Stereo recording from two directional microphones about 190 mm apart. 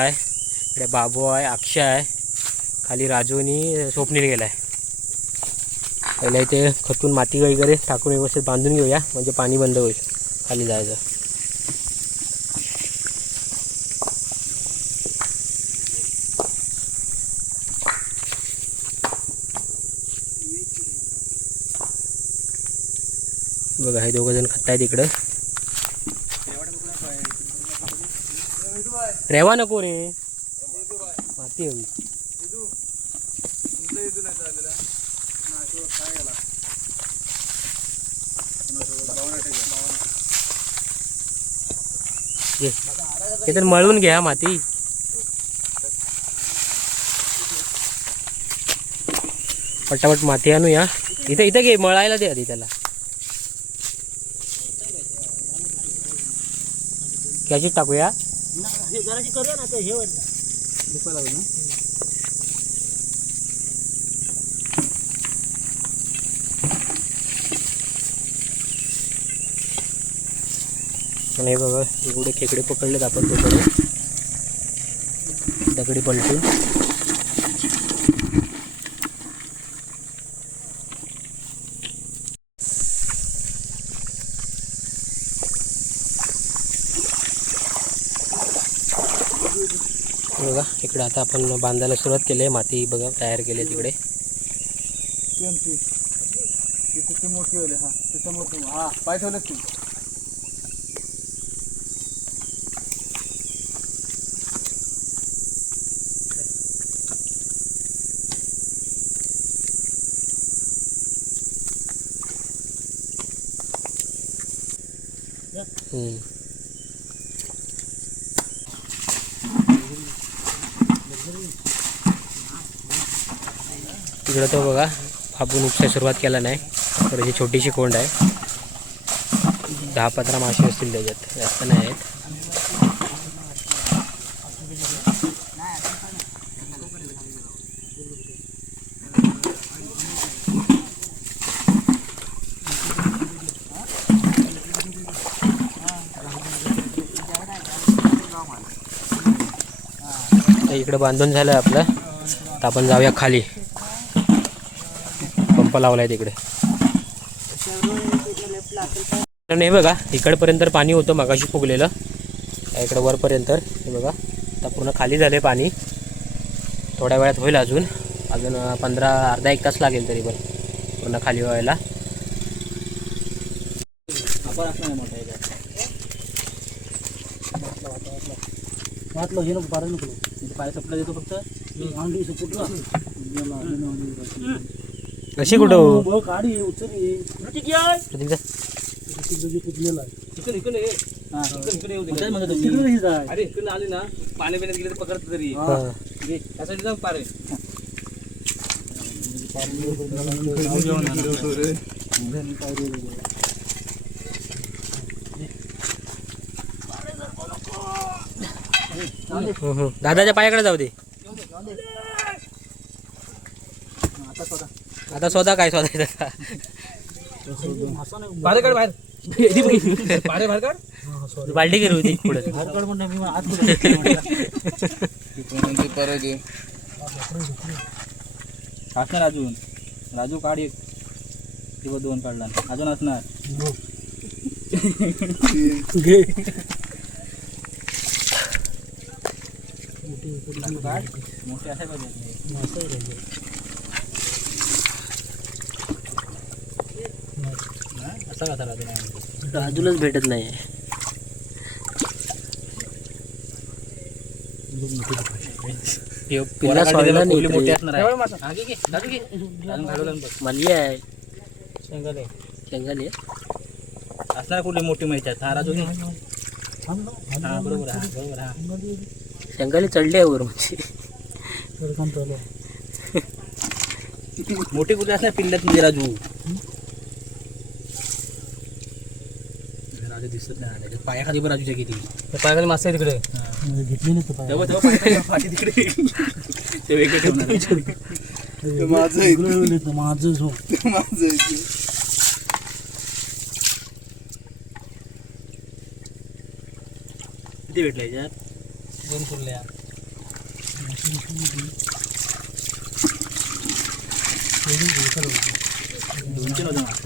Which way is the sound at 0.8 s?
Centre (ahead or behind).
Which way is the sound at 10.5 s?
Centre (ahead or behind).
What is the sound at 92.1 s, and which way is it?
Speech, 5° right (ahead or behind).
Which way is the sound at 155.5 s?
15° right (ahead or behind).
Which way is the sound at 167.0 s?
Centre (ahead or behind).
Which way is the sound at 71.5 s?
Centre (ahead or behind).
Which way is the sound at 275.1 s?
45° right (ahead or behind).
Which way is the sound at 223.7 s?
10° right (ahead or behind).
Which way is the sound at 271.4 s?
15° right (ahead or behind).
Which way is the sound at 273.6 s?
5° right (ahead or behind).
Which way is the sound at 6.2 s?
15° right (ahead or behind).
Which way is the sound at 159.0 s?
5° right (ahead or behind).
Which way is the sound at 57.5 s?
15° right (ahead or behind).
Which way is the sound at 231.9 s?
35° left (ahead or behind).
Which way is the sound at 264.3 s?
35° right (ahead or behind).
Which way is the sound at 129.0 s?
20° right (ahead or behind).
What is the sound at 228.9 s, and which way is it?
Speech, 35° left (ahead or behind).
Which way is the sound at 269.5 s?
15° right (ahead or behind).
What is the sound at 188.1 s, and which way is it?
Speech, 10° left (ahead or behind).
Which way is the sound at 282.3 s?
15° right (ahead or behind).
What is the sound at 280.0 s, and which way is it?
A man's voice, 60° right (ahead or behind).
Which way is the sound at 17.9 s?
25° left (ahead or behind).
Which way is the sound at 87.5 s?
10° right (ahead or behind).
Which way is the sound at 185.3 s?
Centre (ahead or behind).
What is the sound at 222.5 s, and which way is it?
Speech, 40° right (ahead or behind).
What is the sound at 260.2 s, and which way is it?
Speech, 15° right (ahead or behind).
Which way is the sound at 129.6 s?
10° right (ahead or behind).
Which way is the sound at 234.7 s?
30° left (ahead or behind).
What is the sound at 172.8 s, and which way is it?
Rattle, 90° right.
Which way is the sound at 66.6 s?
50° right (ahead or behind).